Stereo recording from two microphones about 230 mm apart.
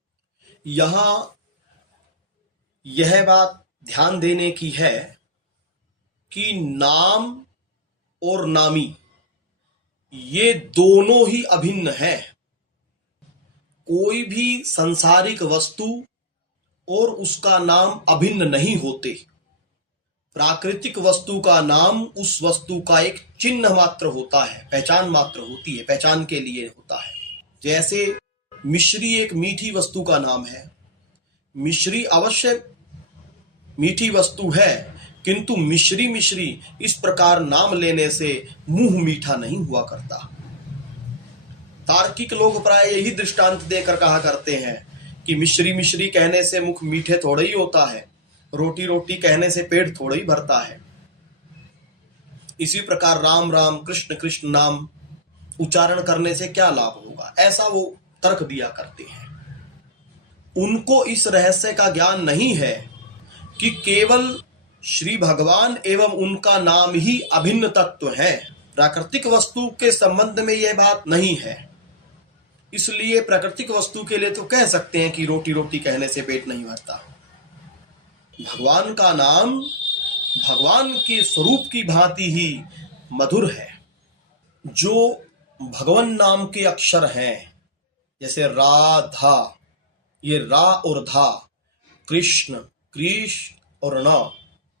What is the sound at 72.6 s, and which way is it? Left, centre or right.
Speech, right.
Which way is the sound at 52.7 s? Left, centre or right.
Right.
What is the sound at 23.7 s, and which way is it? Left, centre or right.
Speech, right.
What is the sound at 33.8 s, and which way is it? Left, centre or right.
Speech, right.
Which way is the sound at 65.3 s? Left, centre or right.
Right.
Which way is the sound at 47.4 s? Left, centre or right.
Right.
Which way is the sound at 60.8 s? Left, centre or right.
Right.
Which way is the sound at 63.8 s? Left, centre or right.
Right.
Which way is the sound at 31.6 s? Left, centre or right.
Right.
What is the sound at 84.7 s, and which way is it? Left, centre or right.
Speech, right.